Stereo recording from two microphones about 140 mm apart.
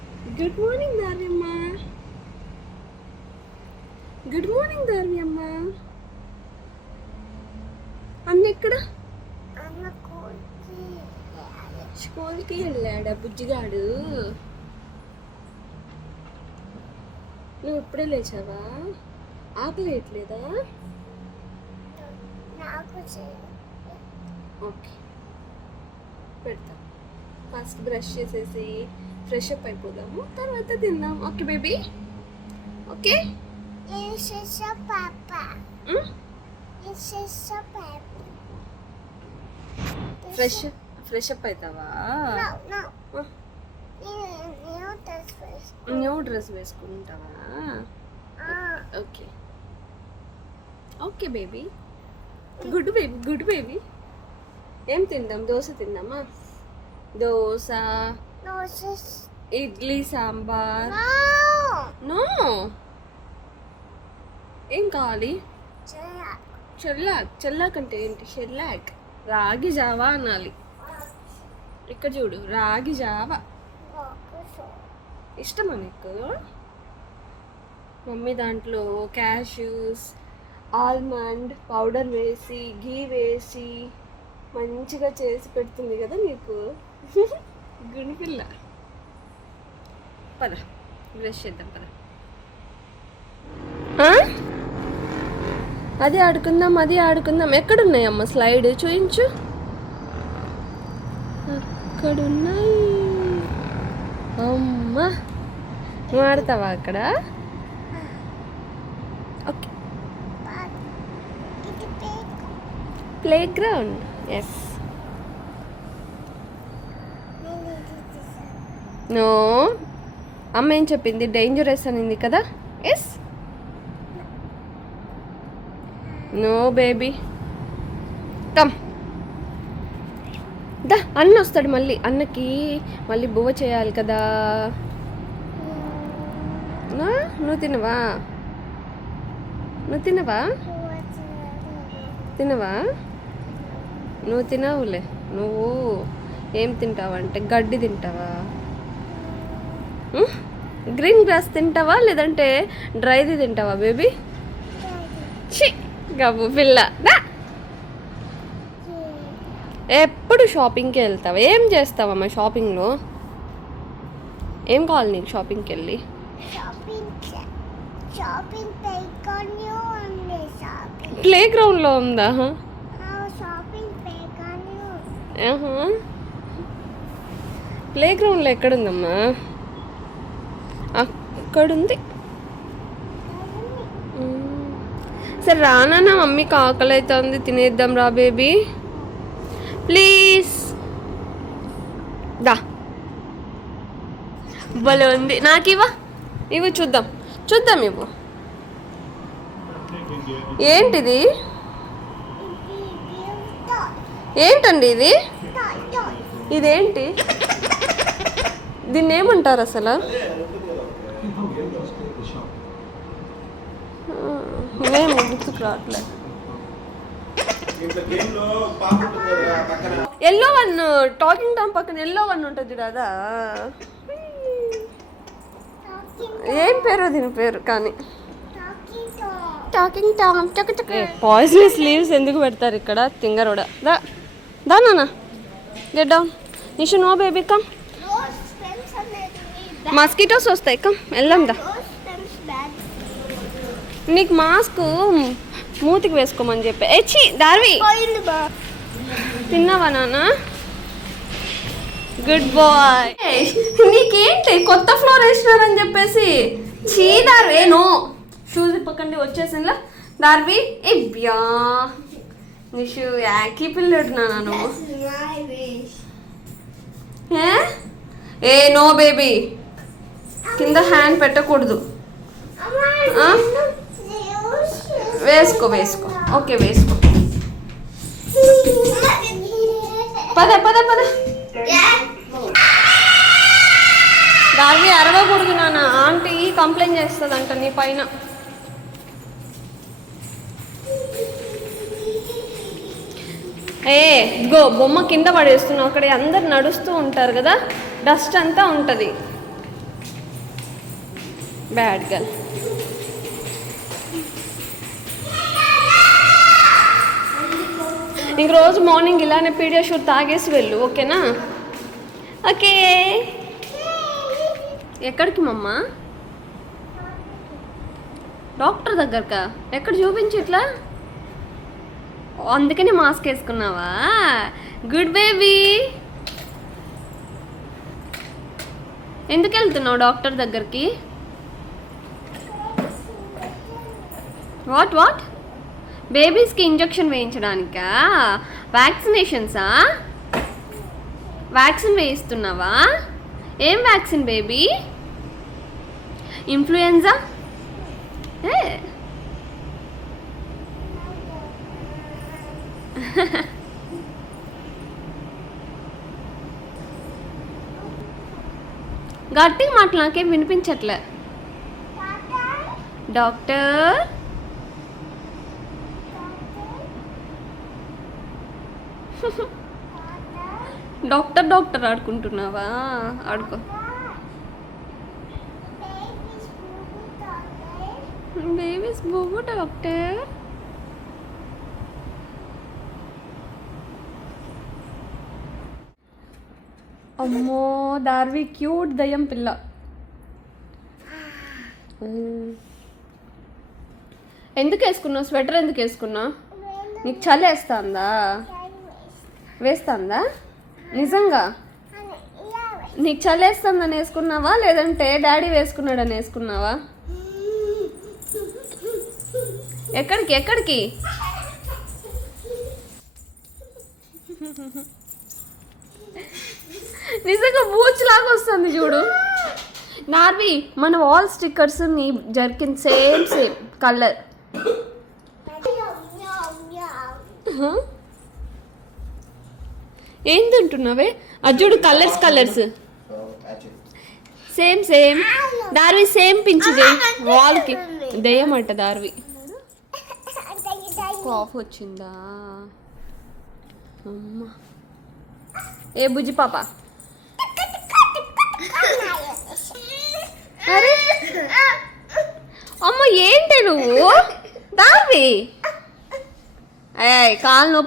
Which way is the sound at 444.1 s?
30° right (ahead or behind).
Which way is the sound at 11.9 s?
30° right (ahead or behind).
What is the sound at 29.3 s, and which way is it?
Speech, 35° right (ahead or behind).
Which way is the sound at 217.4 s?
10° left (ahead or behind).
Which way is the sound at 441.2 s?
30° right (ahead or behind).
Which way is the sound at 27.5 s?
35° right (ahead or behind).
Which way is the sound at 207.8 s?
20° left (ahead or behind).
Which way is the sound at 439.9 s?
10° right (ahead or behind).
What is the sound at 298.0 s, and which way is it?
A woman's voice, 10° right (ahead or behind).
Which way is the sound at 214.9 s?
5° left (ahead or behind).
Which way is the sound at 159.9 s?
5° right (ahead or behind).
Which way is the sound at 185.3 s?
15° right (ahead or behind).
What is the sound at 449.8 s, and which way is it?
Baby cry, 10° right (ahead or behind).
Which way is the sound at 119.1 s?
10° right (ahead or behind).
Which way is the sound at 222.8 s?
10° left (ahead or behind).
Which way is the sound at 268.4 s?
Centre (ahead or behind).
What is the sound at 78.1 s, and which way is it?
A woman's voice, 40° right (ahead or behind).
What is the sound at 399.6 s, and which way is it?
A woman's voice, 15° left (ahead or behind).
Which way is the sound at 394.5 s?
10° left (ahead or behind).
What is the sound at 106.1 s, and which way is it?
Speech, 20° right (ahead or behind).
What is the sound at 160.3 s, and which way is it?
A woman's voice, 15° right (ahead or behind).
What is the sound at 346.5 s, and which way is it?
A woman's voice, centre (ahead or behind).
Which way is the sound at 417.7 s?
25° right (ahead or behind).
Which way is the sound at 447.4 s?
5° right (ahead or behind).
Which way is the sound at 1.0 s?
45° right (ahead or behind).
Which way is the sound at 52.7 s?
35° right (ahead or behind).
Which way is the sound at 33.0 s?
35° right (ahead or behind).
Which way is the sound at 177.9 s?
20° right (ahead or behind).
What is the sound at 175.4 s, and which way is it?
A woman's voice, 20° right (ahead or behind).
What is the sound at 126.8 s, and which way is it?
A woman's voice, 5° left (ahead or behind).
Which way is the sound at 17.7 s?
35° right (ahead or behind).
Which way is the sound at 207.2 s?
30° left (ahead or behind).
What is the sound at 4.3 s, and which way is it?
A woman's voice, 40° right (ahead or behind).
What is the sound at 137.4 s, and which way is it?
Speech, 10° left (ahead or behind).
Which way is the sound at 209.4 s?
5° left (ahead or behind).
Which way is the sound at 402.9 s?
10° left (ahead or behind).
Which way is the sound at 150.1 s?
5° left (ahead or behind).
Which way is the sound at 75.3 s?
40° right (ahead or behind).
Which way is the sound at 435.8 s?
55° right (ahead or behind).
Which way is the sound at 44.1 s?
5° left (ahead or behind).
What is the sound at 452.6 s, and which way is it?
Speech, 5° left (ahead or behind).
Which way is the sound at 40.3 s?
35° right (ahead or behind).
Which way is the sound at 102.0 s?
40° right (ahead or behind).